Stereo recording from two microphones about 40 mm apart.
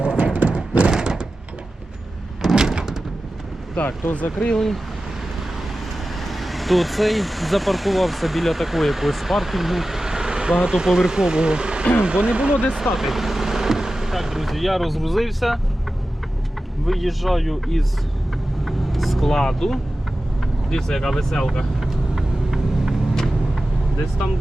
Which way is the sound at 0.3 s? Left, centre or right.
Right.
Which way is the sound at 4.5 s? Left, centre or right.
Centre.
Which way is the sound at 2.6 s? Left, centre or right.
Centre.